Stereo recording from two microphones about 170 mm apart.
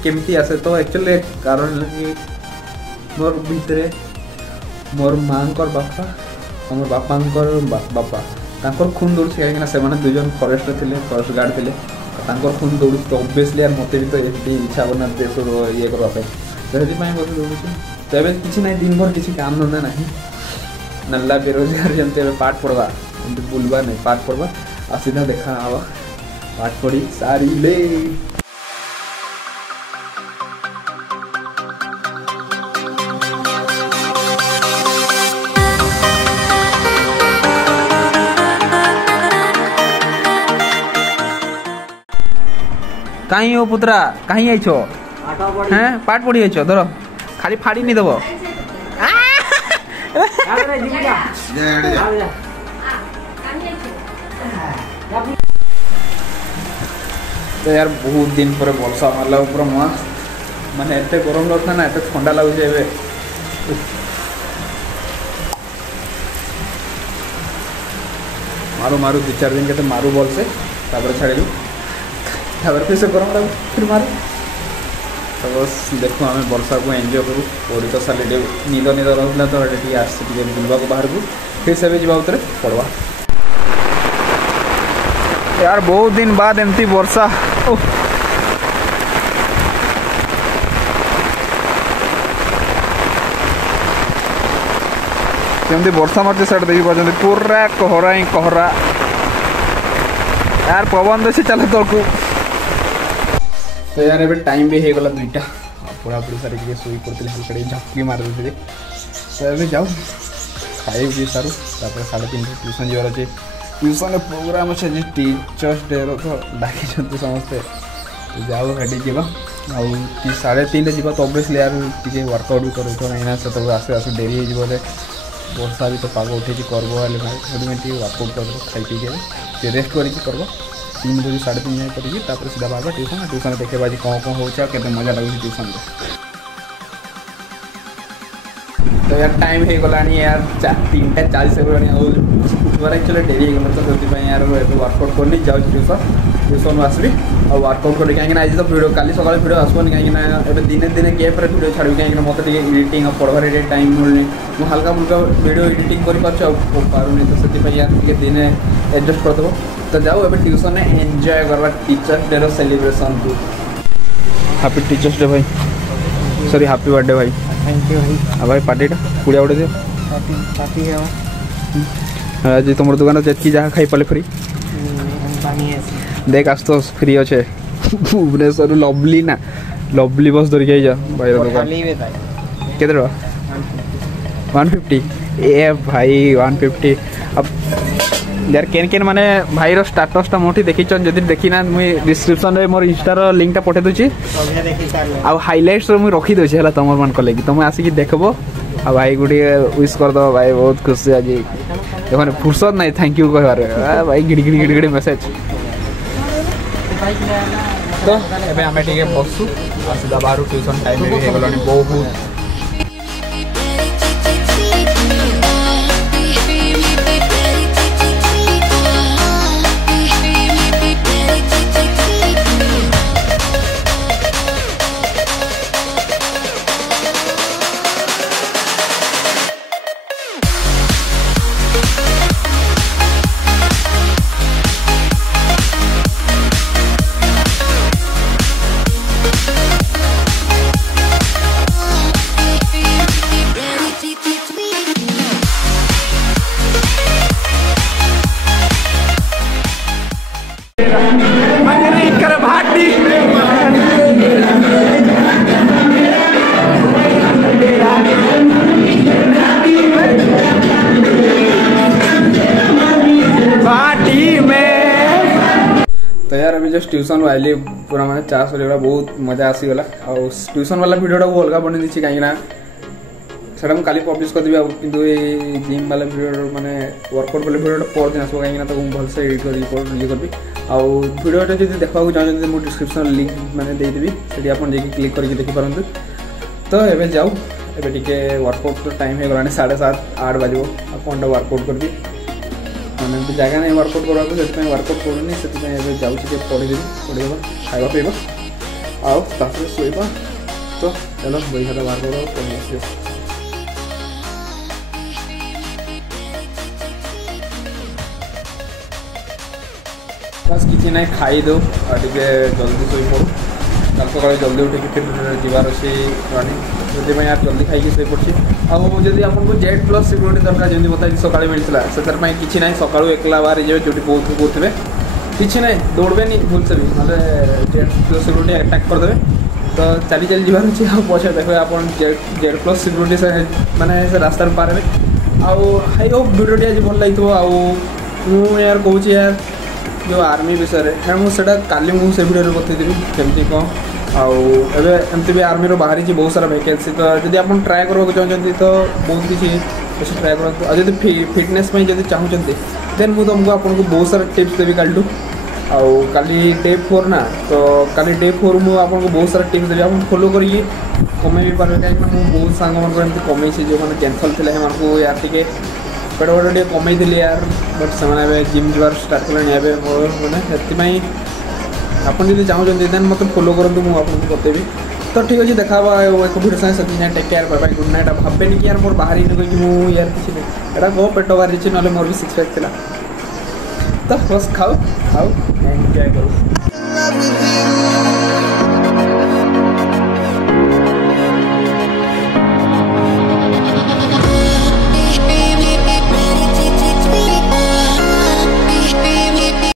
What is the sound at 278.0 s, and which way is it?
Speech, 15° right (ahead or behind).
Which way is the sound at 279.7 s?
Centre (ahead or behind).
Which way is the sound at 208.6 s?
20° right (ahead or behind).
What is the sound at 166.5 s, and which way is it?
Speech, 10° right (ahead or behind).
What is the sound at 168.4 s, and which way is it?
Speech, centre (ahead or behind).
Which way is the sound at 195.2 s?
10° right (ahead or behind).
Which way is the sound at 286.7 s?
20° right (ahead or behind).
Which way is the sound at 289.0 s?
15° right (ahead or behind).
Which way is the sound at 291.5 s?
15° right (ahead or behind).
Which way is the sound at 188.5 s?
10° right (ahead or behind).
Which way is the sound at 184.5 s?
5° right (ahead or behind).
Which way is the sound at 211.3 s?
Centre (ahead or behind).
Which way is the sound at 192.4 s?
20° left (ahead or behind).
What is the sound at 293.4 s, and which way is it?
Speech, 20° right (ahead or behind).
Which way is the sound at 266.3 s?
20° right (ahead or behind).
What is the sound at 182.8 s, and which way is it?
Speech, 5° right (ahead or behind).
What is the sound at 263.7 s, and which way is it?
Music, 5° right (ahead or behind).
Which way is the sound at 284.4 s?
20° right (ahead or behind).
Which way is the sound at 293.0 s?
Centre (ahead or behind).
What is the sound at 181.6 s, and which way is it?
A man's voice, 25° right (ahead or behind).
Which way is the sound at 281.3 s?
20° right (ahead or behind).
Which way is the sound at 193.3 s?
15° right (ahead or behind).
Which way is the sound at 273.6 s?
15° right (ahead or behind).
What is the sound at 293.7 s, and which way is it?
Speech, centre (ahead or behind).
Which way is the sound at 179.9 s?
5° right (ahead or behind).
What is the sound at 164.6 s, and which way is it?
Speech, 5° right (ahead or behind).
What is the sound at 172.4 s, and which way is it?
Speech, 5° right (ahead or behind).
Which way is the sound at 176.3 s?
Centre (ahead or behind).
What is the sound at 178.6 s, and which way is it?
A man's voice, 25° right (ahead or behind).